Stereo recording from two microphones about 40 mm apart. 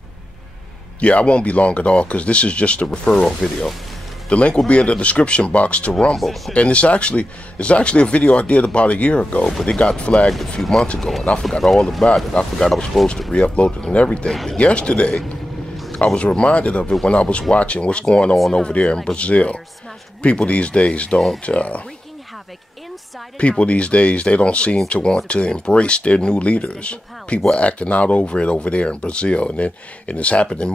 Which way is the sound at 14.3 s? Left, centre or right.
Centre.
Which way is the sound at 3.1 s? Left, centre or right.
Centre.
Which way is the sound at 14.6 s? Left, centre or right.
Left.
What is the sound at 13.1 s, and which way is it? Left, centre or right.
Speech, left.